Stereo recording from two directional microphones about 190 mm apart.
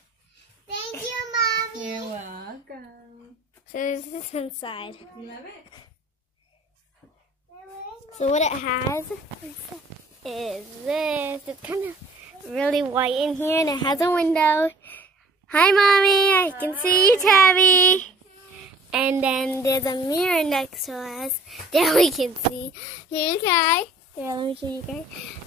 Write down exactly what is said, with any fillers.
Thank you, Mommy. You're welcome. So this is inside. Love it. So what it has is this. It's kind of really white in here, and it has a window. Hi, Mommy. I can see you, Tabby. And then there's a mirror next to us that we can see. Here's Kai. Here, let me show you guys.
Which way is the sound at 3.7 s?
40° left (ahead or behind).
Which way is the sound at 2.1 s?
50° right (ahead or behind).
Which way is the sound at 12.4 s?
5° left (ahead or behind).